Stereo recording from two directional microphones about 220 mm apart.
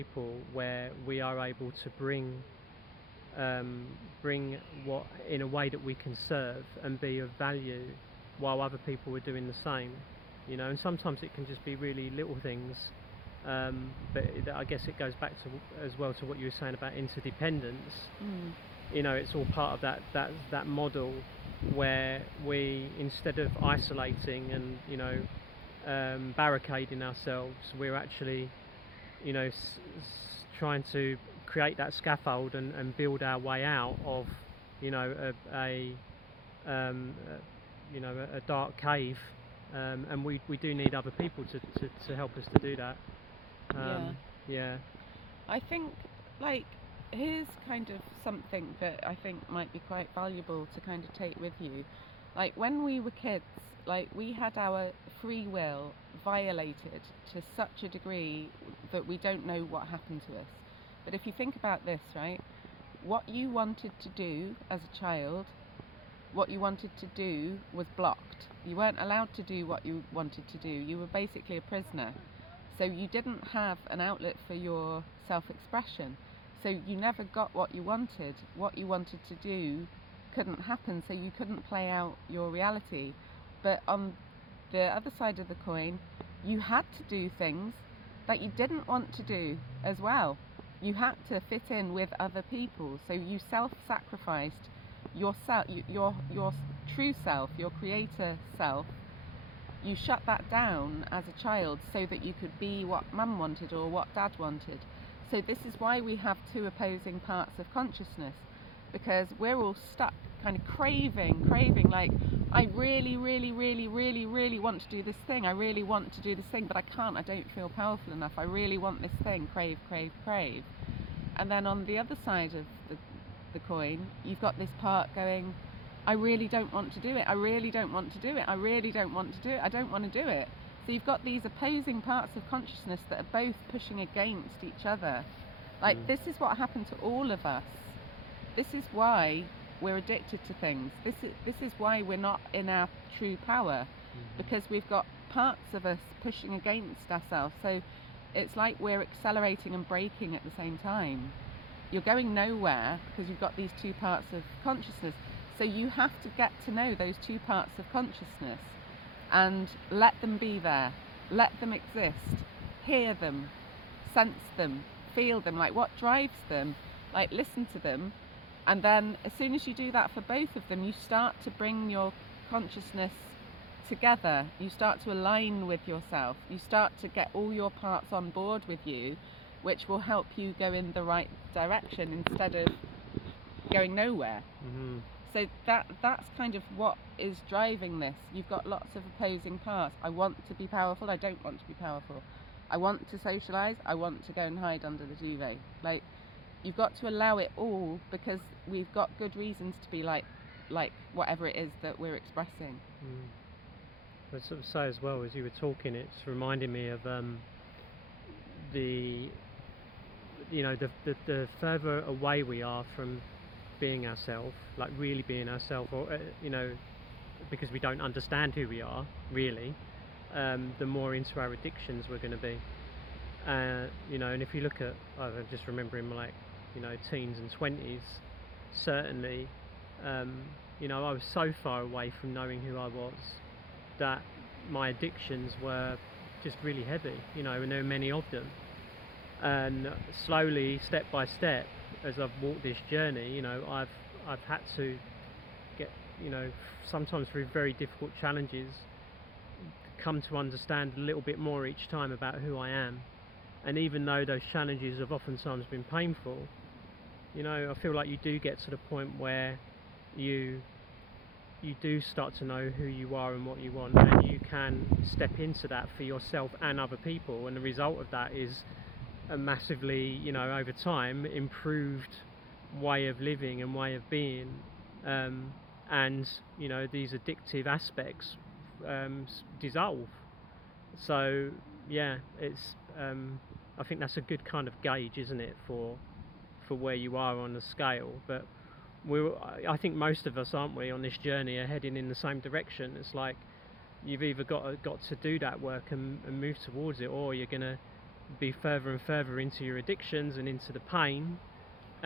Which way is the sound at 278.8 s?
5° left (ahead or behind).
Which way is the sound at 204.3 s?
15° left (ahead or behind).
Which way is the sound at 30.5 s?
10° left (ahead or behind).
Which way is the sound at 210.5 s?
10° left (ahead or behind).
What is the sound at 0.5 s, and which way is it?
Speech, 10° left (ahead or behind).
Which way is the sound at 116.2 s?
25° right (ahead or behind).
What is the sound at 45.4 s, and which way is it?
Speech, 25° right (ahead or behind).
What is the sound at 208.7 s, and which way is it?
Speech, 10° left (ahead or behind).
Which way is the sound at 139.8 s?
25° right (ahead or behind).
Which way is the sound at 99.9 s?
25° right (ahead or behind).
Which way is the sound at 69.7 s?
20° right (ahead or behind).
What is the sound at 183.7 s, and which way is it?
Speech, 30° right (ahead or behind).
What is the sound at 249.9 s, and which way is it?
Speech, 10° left (ahead or behind).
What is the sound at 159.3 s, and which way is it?
Speech, 20° right (ahead or behind).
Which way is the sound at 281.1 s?
10° left (ahead or behind).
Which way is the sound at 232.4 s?
10° left (ahead or behind).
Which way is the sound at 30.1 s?
10° right (ahead or behind).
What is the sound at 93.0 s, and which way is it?
Speech, 20° right (ahead or behind).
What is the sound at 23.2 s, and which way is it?
Speech, 10° left (ahead or behind).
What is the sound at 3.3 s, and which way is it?
Speech, 10° left (ahead or behind).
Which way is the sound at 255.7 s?
10° left (ahead or behind).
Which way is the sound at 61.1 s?
25° right (ahead or behind).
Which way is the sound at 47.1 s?
25° right (ahead or behind).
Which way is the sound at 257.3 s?
10° left (ahead or behind).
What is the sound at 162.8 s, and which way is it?
Speech, 25° right (ahead or behind).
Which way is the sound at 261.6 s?
10° left (ahead or behind).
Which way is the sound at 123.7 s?
20° right (ahead or behind).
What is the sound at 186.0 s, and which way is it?
Speech, 30° right (ahead or behind).